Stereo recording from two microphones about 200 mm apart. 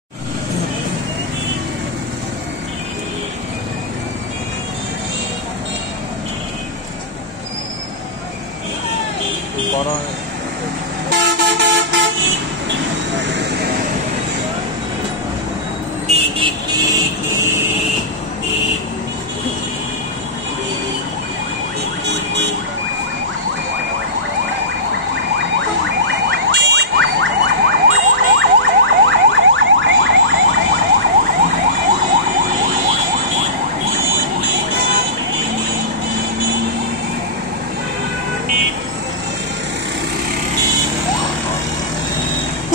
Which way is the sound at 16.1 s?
25° right (ahead or behind).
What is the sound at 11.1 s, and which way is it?
Vehicle, 65° right (ahead or behind).